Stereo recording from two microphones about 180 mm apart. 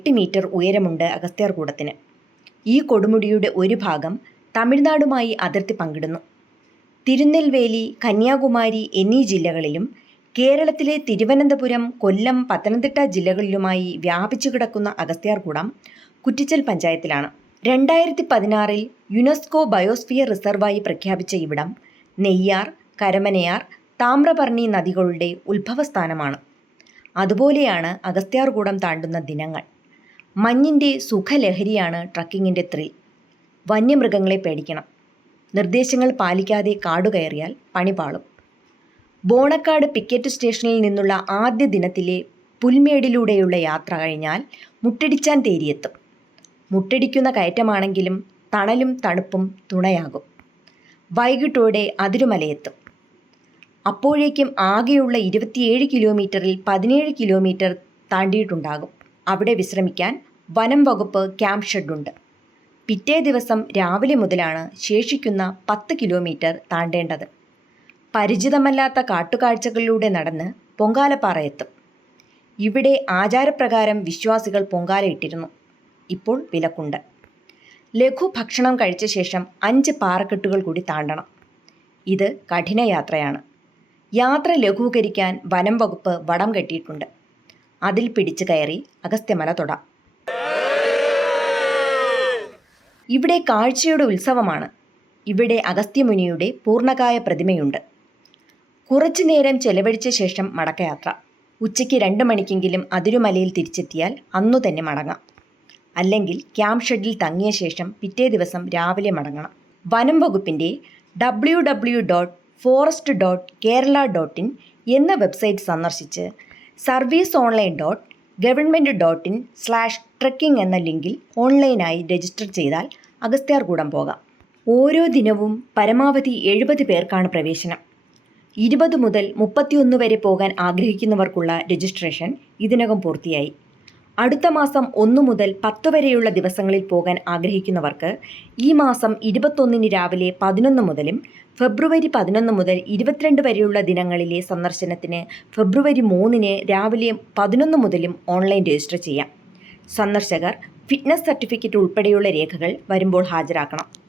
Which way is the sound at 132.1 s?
5° right (ahead or behind).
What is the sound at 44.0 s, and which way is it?
A woman's voice, 5° right (ahead or behind).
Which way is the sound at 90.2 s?
Centre (ahead or behind).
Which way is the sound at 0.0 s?
5° right (ahead or behind).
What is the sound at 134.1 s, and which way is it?
A woman's voice, 5° right (ahead or behind).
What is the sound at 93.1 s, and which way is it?
Speech, centre (ahead or behind).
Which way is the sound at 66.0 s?
Centre (ahead or behind).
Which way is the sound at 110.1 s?
5° left (ahead or behind).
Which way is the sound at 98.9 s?
Centre (ahead or behind).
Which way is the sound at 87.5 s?
Centre (ahead or behind).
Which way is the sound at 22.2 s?
5° right (ahead or behind).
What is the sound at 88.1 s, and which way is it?
Speech, centre (ahead or behind).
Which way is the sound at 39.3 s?
Centre (ahead or behind).